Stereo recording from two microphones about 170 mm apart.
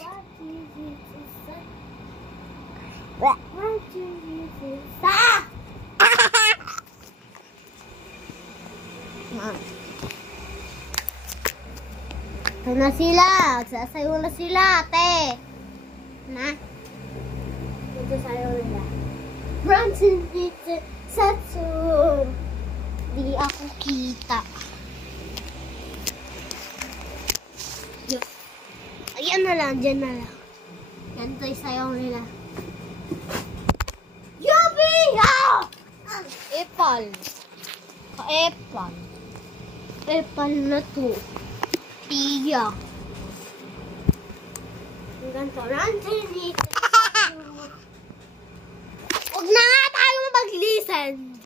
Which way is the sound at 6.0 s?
15° right (ahead or behind).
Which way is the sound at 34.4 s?
10° left (ahead or behind).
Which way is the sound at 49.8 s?
5° left (ahead or behind).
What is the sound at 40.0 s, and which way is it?
A woman's voice, 10° left (ahead or behind).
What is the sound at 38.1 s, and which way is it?
A child's voice, 5° right (ahead or behind).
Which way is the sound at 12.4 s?
50° right (ahead or behind).